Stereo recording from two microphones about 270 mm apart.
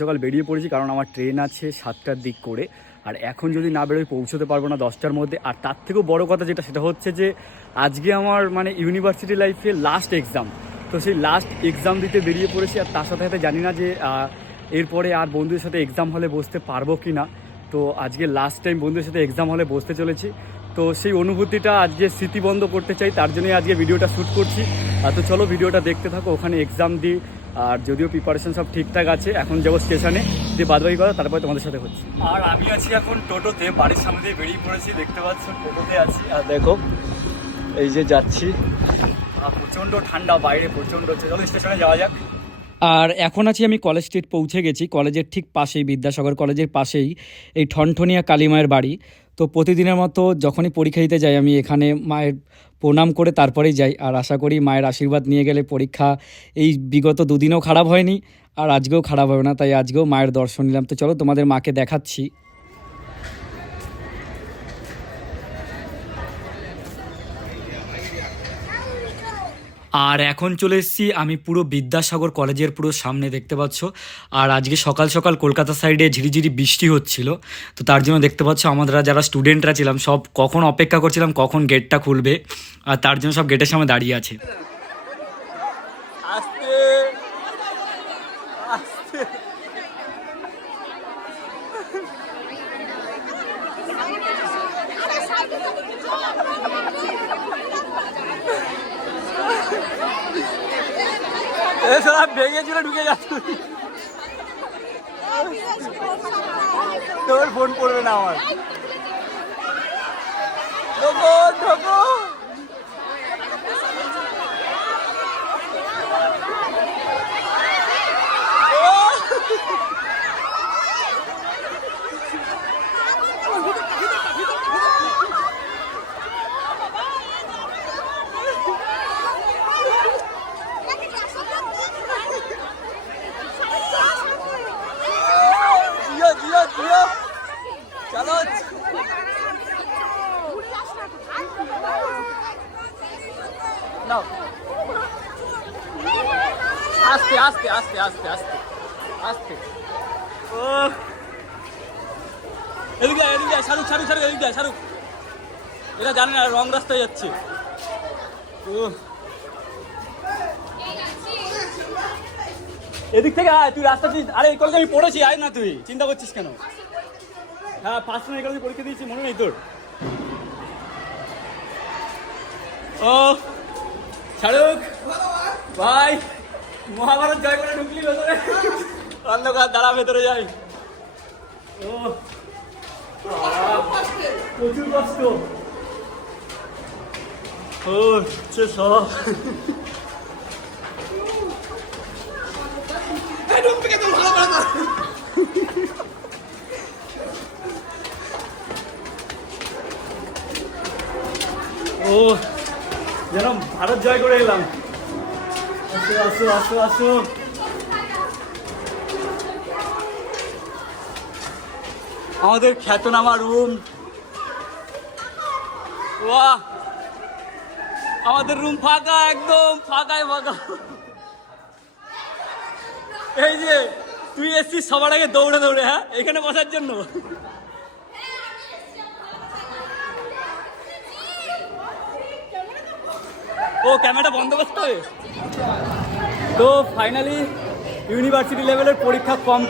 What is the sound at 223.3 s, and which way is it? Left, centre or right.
Speech, centre.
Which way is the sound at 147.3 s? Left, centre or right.
Centre.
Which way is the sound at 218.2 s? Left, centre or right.
Left.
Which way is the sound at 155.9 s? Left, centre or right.
Left.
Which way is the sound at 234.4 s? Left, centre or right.
Left.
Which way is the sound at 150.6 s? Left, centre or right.
Centre.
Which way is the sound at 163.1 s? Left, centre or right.
Centre.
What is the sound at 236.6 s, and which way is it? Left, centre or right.
A man's voice, centre.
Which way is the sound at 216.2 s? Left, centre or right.
Left.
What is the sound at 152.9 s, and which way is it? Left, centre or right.
A man's voice, left.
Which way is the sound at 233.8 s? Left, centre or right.
Centre.